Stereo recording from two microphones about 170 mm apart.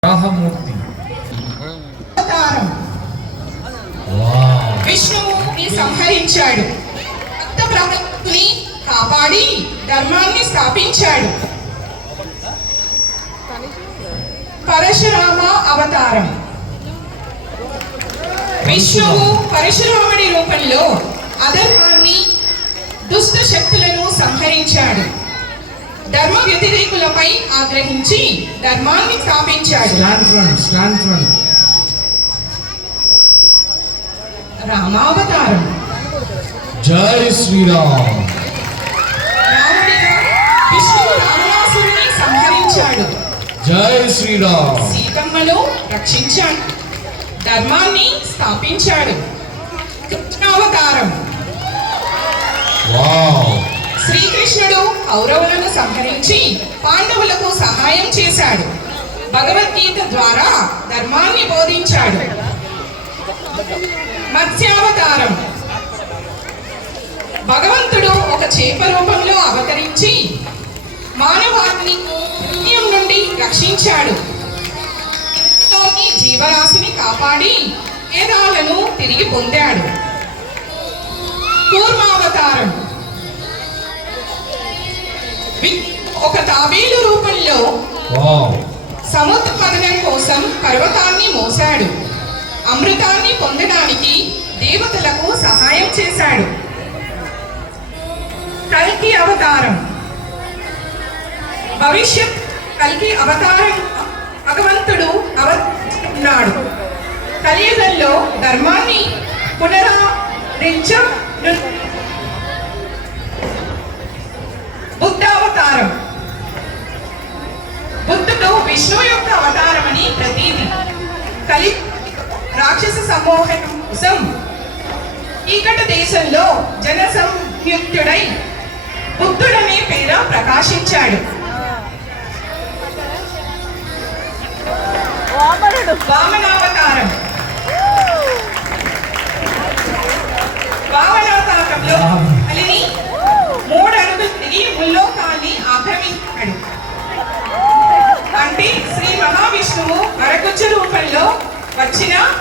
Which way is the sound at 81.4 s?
65° right (ahead or behind).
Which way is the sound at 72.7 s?
60° right (ahead or behind).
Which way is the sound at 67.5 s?
55° right (ahead or behind).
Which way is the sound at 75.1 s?
55° right (ahead or behind).